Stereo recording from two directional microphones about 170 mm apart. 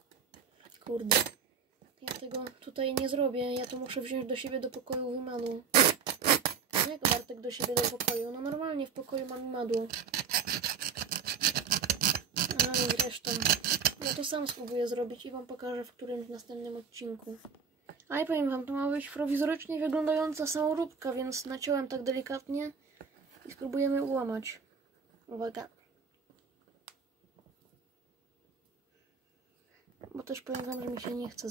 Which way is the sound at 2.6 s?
30° right (ahead or behind).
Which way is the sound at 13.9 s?
30° right (ahead or behind).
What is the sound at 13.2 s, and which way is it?
Filing, 60° right (ahead or behind).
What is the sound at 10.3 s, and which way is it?
Rub, 60° right (ahead or behind).